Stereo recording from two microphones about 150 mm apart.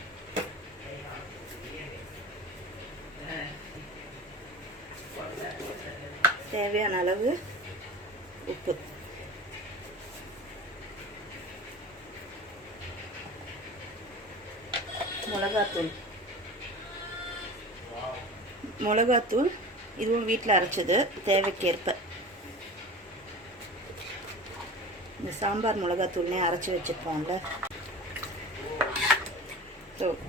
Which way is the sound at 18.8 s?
55° right (ahead or behind).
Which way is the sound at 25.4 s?
45° right (ahead or behind).